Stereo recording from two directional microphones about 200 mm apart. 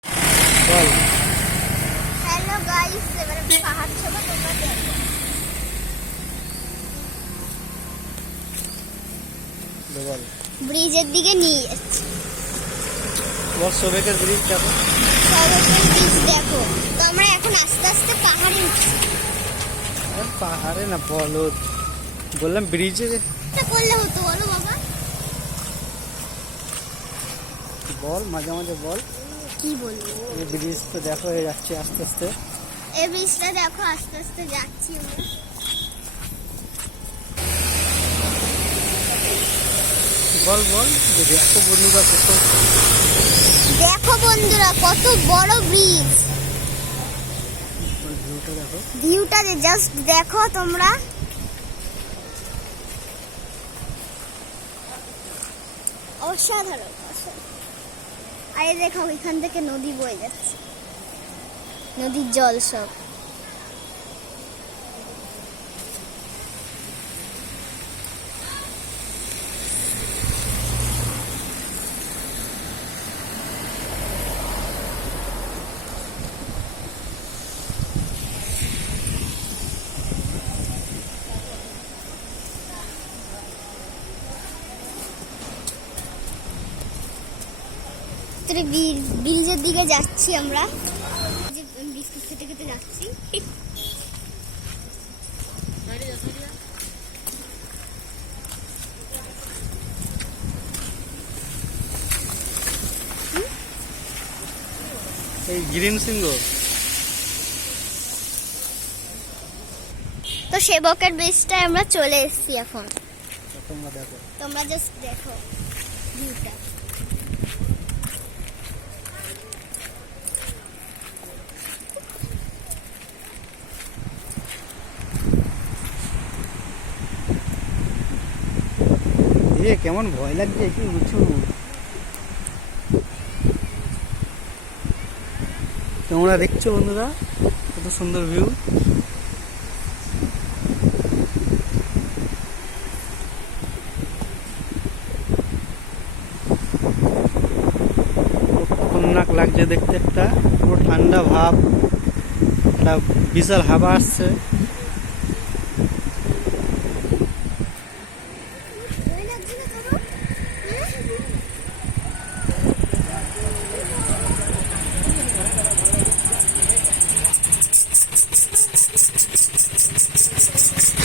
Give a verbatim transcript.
Hello guys, এবার আমি পাহাড় ছোবো, তোমরা দেখো। ব্রিজের দিকে নিয়ে যাচ্ছি। সবেকের ব্রিজ দেখো, সবেকের ব্রিজ দেখো। তো আমরা এখন আস্তে আস্তে পাহাড়ে উঠছি। পাহাড়ে না, বলো বললাম ব্রিজে করলে হতো। বলো বাবা, বল মাঝে মাঝে বল কি বলবো। এই ব্রিজ তো দেখো যাচ্ছে আস্তে আস্তে। এই ব্রিজটা দেখো আস্তে আস্তে যাচ্ছি আমরা। বল বল দেখো বন্ধুরা, কত দেখো বন্ধুরা কত বড় ব্রিজ। ভিউটা দেখো, ভিউটা জাস্ট দেখো তোমরা। অসাধারণ। আর এই দেখো এখান থেকে নদী বয়ে যাচ্ছে, নদীর জল সব। ব্রিজের দিকে যাচ্ছি আমরা, বিস্কুট খেতে খেতে যাচ্ছি। এই গ্রিন সিংহ তো সেবকের ব্রিজটায় আমরা চলে এসেছি এখন। তোমরা দেখো, তোমরা জাস্ট দেখো ভিউটা। কেমন ভয় লাগছে, কি উঁচু। তোমরা দেখছো বন্ধুরা কত সুন্দর ভিউ। খতরনাক লাগছে দেখতে, একটা পুরো ঠান্ডা ভাব, একটা বিশাল হাওয়া আসছে।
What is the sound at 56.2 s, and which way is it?
Speech, 30° right (ahead or behind).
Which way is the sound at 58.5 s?
55° right (ahead or behind).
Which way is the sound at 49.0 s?
15° right (ahead or behind).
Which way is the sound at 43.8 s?
15° right (ahead or behind).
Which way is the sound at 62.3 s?
50° right (ahead or behind).